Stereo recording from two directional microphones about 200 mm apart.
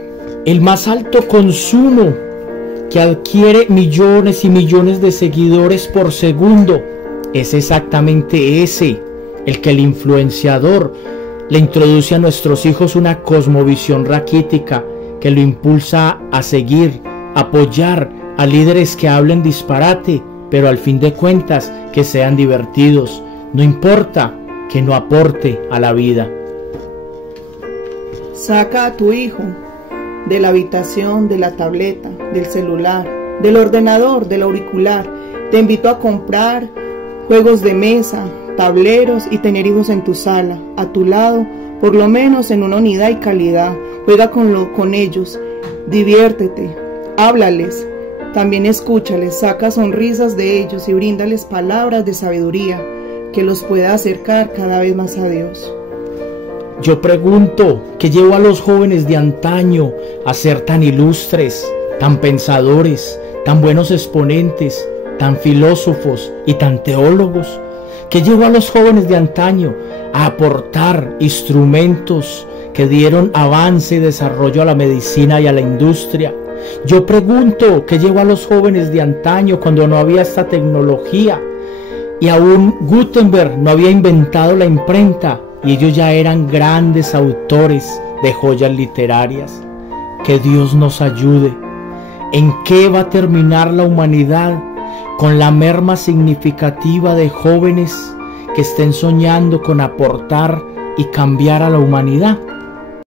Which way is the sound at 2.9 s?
35° left (ahead or behind).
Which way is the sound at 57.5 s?
35° left (ahead or behind).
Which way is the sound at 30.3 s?
40° right (ahead or behind).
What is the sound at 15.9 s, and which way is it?
A man's voice, 40° left (ahead or behind).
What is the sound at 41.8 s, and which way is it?
Speech, 40° right (ahead or behind).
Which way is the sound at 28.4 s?
40° right (ahead or behind).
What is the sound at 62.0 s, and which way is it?
A man's voice, 35° left (ahead or behind).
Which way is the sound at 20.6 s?
30° left (ahead or behind).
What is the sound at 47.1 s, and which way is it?
A woman's voice, 45° right (ahead or behind).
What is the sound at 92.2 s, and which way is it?
Speech, 40° left (ahead or behind).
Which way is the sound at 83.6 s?
35° left (ahead or behind).